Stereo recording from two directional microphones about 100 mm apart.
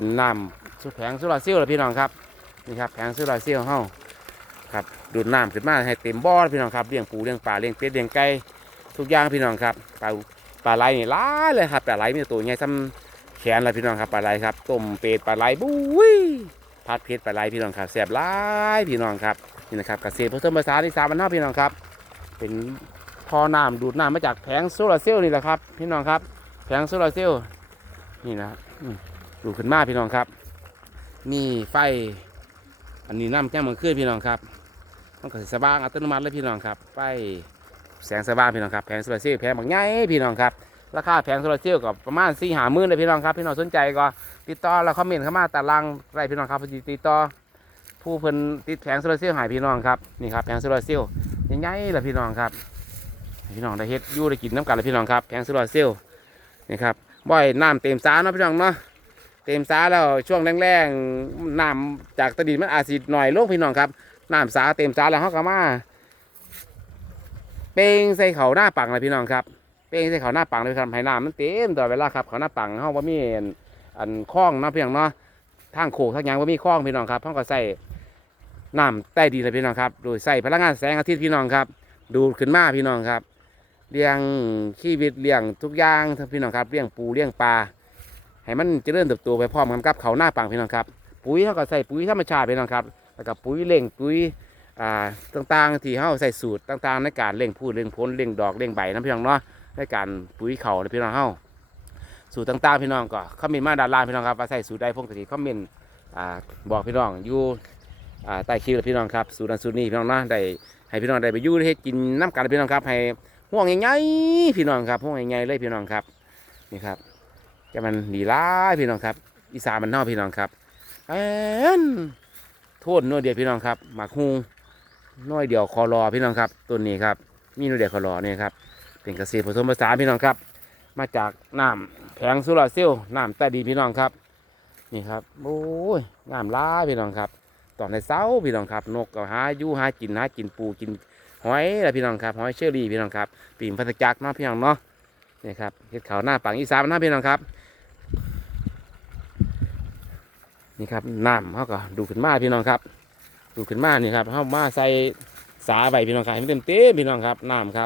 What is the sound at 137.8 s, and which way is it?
Speech, 35° left (ahead or behind).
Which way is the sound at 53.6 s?
5° left (ahead or behind).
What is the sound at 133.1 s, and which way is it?
Speech, 35° left (ahead or behind).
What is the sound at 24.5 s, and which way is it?
Speech, 35° left (ahead or behind).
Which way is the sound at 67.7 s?
15° left (ahead or behind).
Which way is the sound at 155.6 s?
90° left.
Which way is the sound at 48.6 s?
10° left (ahead or behind).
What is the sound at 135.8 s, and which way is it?
Speech, 45° left (ahead or behind).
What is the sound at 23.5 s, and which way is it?
Speech, 45° left (ahead or behind).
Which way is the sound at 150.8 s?
25° left (ahead or behind).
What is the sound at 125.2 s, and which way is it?
Speech, 15° left (ahead or behind).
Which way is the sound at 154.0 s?
65° left (ahead or behind).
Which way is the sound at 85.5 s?
20° left (ahead or behind).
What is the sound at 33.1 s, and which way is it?
Speech, 90° right.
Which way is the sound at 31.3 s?
40° right (ahead or behind).